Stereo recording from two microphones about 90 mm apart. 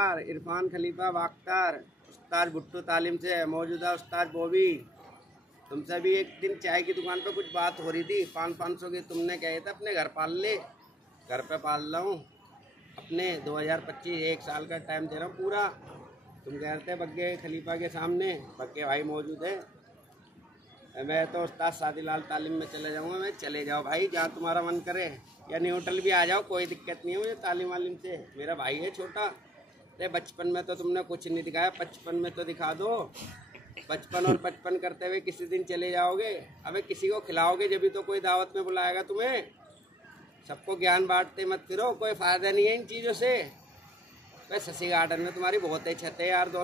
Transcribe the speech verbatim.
इरफान खलीफा वाख्तार, उस्ताद भुट्टो तालीम से मौजूदा उस्ताद बॉबी, तुमसे भी एक दिन चाय की दुकान पे कुछ बात हो रही थी। पाँच पाँच सौ की तुमने कहे थे अपने घर पाल ले, घर पे पाल रहा हूँ अपने दो हज़ार पच्चीस एक साल का टाइम दे रहा हूँ पूरा। तुम कह रहे थे बग्गे खलीफा के सामने, बग्गे भाई मौजूद है। मैं तो उस्ताद सादीलाल तालीम में चले जाऊँगा। मैं चले जाओ भाई जहाँ तुम्हारा मन करे, या न्यूट्रल भी आ जाओ, कोई दिक्कत नहीं है मुझे तालीम वालीम से। मेरा भाई है छोटा। अरे बचपन में तो तुमने कुछ नहीं दिखाया, बचपन में तो दिखा दो। बचपन और बचपन करते हुए किसी दिन चले जाओगे। अबे किसी को खिलाओगे जब भी तो कोई दावत में बुलाएगा तुम्हें। सबको ज्ञान बांटते मत फिरो, कोई फ़ायदा नहीं है इन चीज़ों से। वैसे शशि गार्डन में तुम्हारी बहुत अच्छे थे यार दोस्त।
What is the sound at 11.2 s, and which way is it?
Speech, 40° right (ahead or behind).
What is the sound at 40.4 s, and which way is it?
Speech, 50° right (ahead or behind).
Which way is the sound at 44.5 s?
50° right (ahead or behind).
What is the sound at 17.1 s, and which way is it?
Speech, 35° right (ahead or behind).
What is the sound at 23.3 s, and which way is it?
Speech, 45° right (ahead or behind).